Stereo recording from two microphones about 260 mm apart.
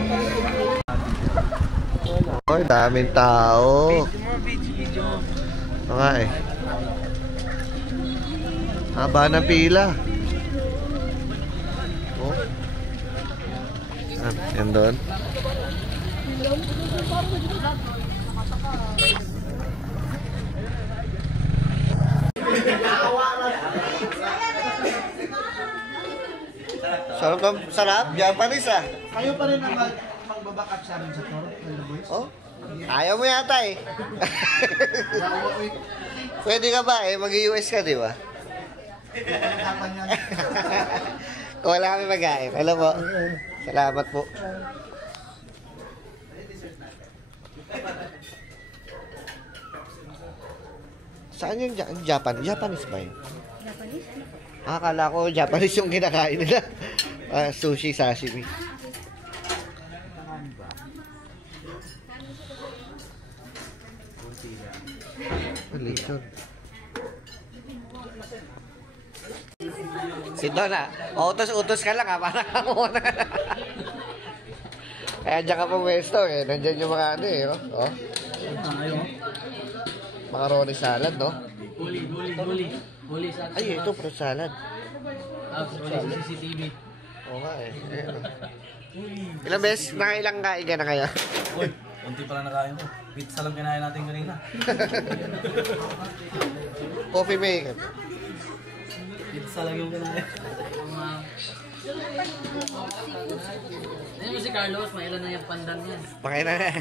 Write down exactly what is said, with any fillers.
Ay, daming tao. Ito nga eh. Haba ng pila. Oh. Ah, yan doon. Sarap ng sarap, Japanese ah. Kayo pa rin ang magbabak up sa amin sa tour, Hello Boys? Oh, ayaw mo yata eh. Pwede ka ba eh, mag-U S ka di ba? Kung wala kami mag-aim. Alam mo, salamat po. Saan yung Japanese? Japanese ba yun? Japanese? Ah, akala ko Japanese yung kinakain nila. uh, Sushi, sashimi. Lechon. Si Donna, utos-utos ka lang ha, parang ako na. Kaya dyan ka pumesto eh, nandyan yung mga ano eh, oh. Oh. Macaroni salad, no? Huli, huli, huli. Huli sa ay, ito, fruit salad. Ah, huli sa C C T V. Oo nga eh. eh. Ilang beses, nakailang kain ka na kaya? Uy, unti pala nakain ko. Pizza lang kinain natin kanina. Coffee maker. Pizza lang yung kinain. Ano mo si Carlos, mailan na yung pandan yan. Pakailan na.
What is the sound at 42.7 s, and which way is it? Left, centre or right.
A man's voice, centre.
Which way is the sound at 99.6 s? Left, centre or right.
Centre.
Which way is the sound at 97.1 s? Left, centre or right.
Centre.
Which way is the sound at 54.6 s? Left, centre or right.
Centre.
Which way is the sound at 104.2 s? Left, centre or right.
Centre.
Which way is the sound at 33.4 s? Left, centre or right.
Centre.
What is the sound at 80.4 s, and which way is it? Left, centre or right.
A man's voice, centre.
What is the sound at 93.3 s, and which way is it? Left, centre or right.
Speech, centre.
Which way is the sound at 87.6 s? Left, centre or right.
Centre.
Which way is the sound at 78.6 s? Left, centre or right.
Centre.